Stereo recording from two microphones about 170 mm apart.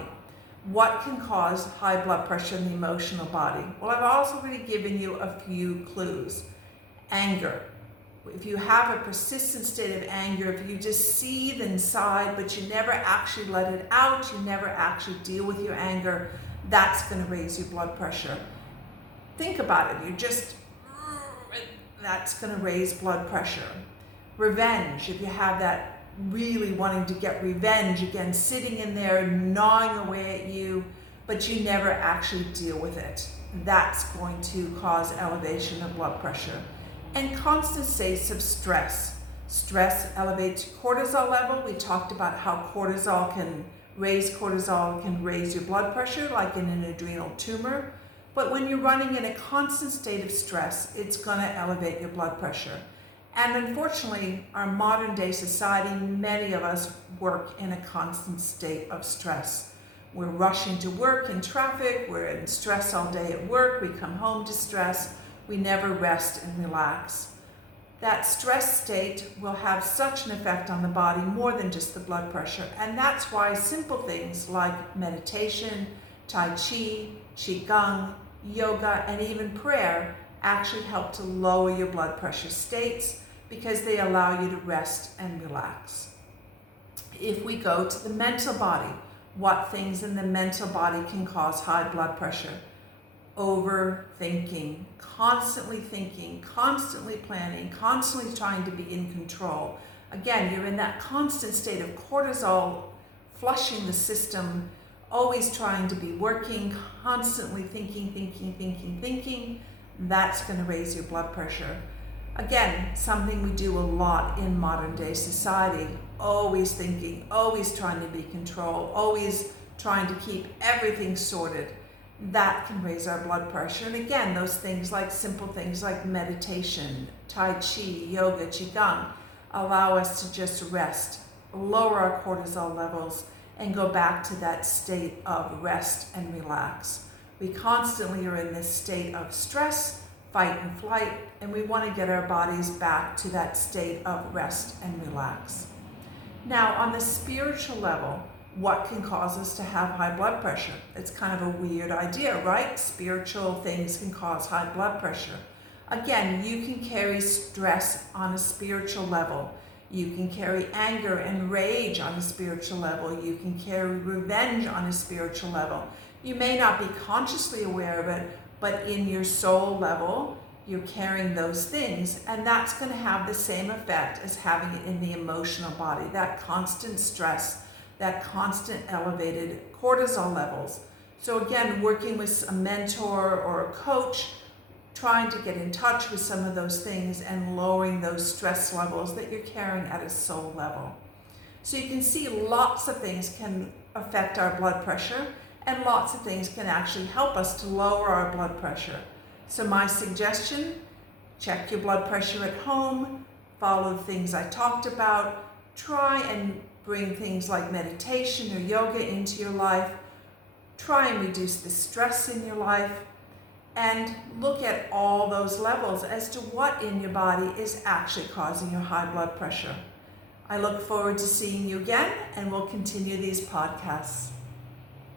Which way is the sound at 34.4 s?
20° right (ahead or behind).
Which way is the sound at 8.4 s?
20° right (ahead or behind).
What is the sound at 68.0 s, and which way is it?
A woman's voice, 20° right (ahead or behind).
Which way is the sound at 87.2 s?
20° right (ahead or behind).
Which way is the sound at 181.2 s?
20° right (ahead or behind).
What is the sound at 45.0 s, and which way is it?
Speech, 20° right (ahead or behind).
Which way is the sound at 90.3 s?
20° right (ahead or behind).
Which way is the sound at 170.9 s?
20° right (ahead or behind).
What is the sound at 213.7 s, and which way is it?
A woman's voice, 20° right (ahead or behind).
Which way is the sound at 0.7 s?
20° right (ahead or behind).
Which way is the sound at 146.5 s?
20° right (ahead or behind).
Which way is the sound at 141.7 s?
20° right (ahead or behind).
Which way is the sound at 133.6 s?
20° right (ahead or behind).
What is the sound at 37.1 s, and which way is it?
Speech, 20° right (ahead or behind).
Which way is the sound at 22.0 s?
20° right (ahead or behind).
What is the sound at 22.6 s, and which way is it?
Speech, 20° right (ahead or behind).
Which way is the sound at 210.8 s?
20° right (ahead or behind).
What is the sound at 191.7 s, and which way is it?
A woman's voice, 20° right (ahead or behind).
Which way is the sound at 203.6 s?
20° right (ahead or behind).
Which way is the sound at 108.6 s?
20° right (ahead or behind).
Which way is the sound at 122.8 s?
20° right (ahead or behind).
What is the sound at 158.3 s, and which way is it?
A woman's voice, 20° right (ahead or behind).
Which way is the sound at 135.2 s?
20° right (ahead or behind).